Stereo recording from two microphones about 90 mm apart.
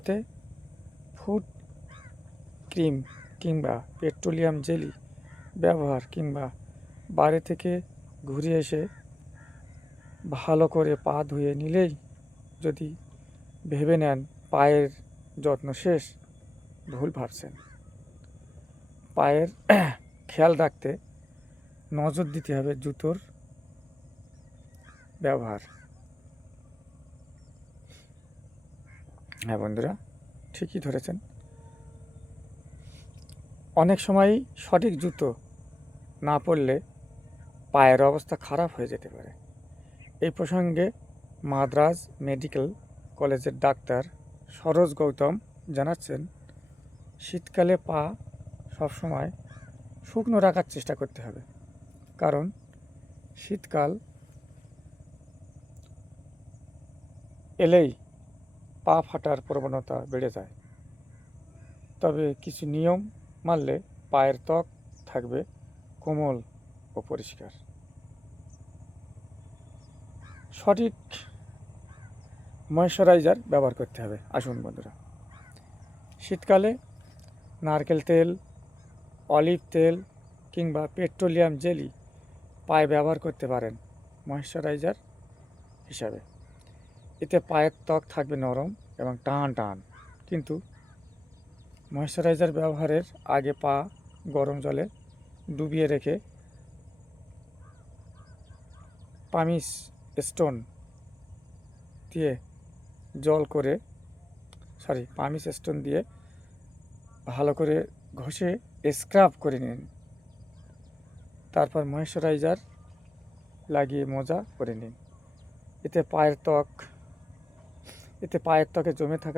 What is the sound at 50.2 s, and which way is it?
Speech, 20° right (ahead or behind).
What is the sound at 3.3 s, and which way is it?
Speech, 10° right (ahead or behind).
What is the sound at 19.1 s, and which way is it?
Speech, 15° right (ahead or behind).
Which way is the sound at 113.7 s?
15° right (ahead or behind).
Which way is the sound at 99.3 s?
10° right (ahead or behind).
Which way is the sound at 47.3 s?
10° right (ahead or behind).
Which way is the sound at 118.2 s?
20° right (ahead or behind).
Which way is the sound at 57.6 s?
15° right (ahead or behind).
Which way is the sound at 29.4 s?
15° right (ahead or behind).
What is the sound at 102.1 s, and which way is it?
Speech, 5° right (ahead or behind).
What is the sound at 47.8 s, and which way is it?
Speech, 15° right (ahead or behind).